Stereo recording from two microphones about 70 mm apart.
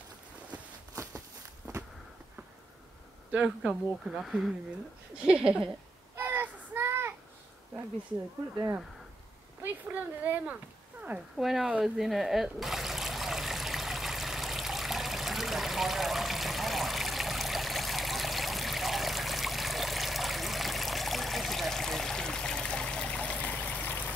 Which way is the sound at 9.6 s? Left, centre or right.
Right.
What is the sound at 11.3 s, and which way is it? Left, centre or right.
Speech, centre.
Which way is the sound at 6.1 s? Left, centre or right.
Right.